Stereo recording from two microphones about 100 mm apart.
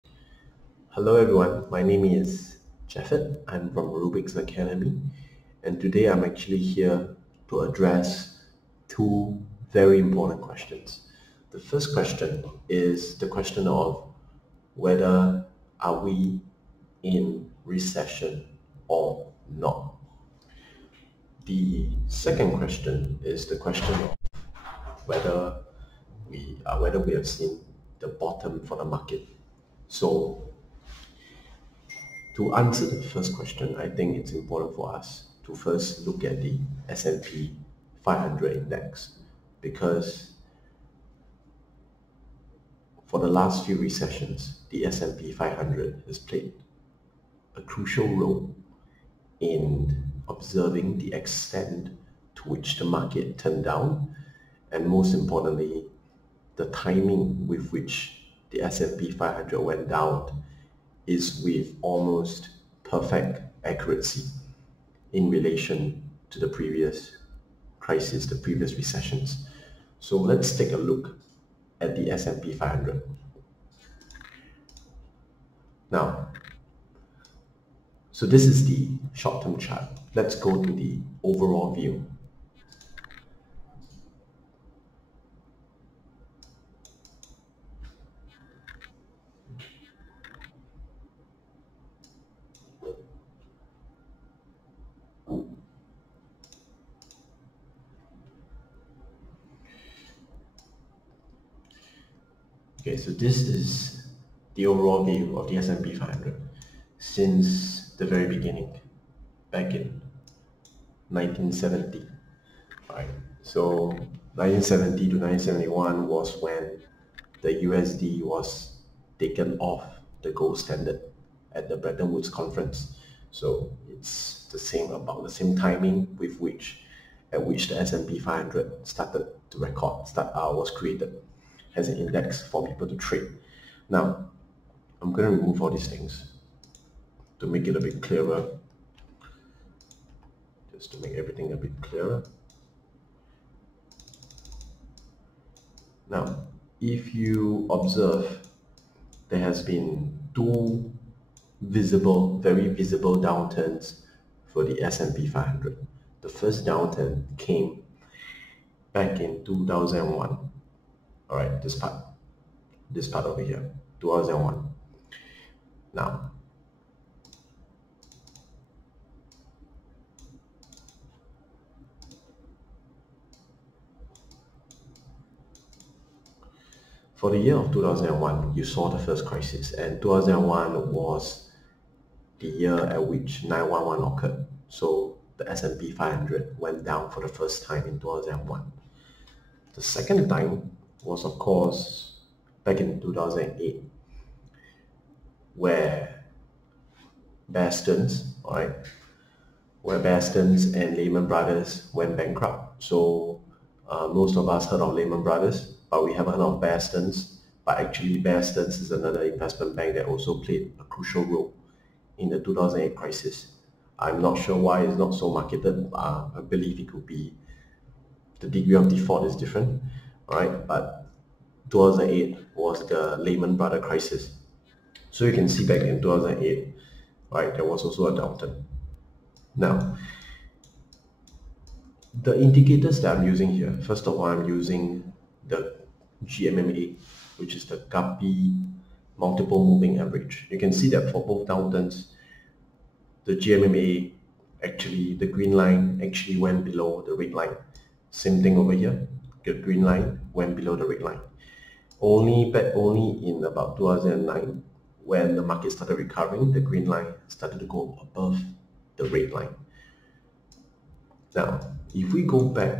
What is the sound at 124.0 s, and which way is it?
A man's voice, 10° left (ahead or behind).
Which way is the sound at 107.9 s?
15° left (ahead or behind).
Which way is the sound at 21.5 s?
5° left (ahead or behind).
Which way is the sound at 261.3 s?
5° left (ahead or behind).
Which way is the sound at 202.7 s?
10° left (ahead or behind).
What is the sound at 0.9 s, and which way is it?
Speech, centre (ahead or behind).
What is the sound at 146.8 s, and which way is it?
Speech, 10° left (ahead or behind).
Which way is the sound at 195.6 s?
5° left (ahead or behind).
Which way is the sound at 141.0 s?
5° left (ahead or behind).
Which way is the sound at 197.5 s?
5° left (ahead or behind).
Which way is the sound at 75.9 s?
Centre (ahead or behind).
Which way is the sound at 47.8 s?
5° left (ahead or behind).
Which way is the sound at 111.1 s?
5° left (ahead or behind).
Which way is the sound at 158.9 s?
5° left (ahead or behind).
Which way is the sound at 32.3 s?
Centre (ahead or behind).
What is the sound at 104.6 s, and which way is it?
A man's voice, centre (ahead or behind).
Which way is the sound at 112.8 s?
10° left (ahead or behind).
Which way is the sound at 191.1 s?
10° left (ahead or behind).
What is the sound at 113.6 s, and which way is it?
A man's voice, centre (ahead or behind).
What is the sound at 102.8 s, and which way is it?
A man's voice, 10° left (ahead or behind).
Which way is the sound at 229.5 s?
Centre (ahead or behind).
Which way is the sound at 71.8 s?
5° left (ahead or behind).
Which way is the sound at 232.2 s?
5° left (ahead or behind).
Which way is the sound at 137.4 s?
10° left (ahead or behind).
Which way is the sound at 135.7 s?
10° left (ahead or behind).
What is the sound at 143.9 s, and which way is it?
Mechanisms, 20° right (ahead or behind).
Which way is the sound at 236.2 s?
5° left (ahead or behind).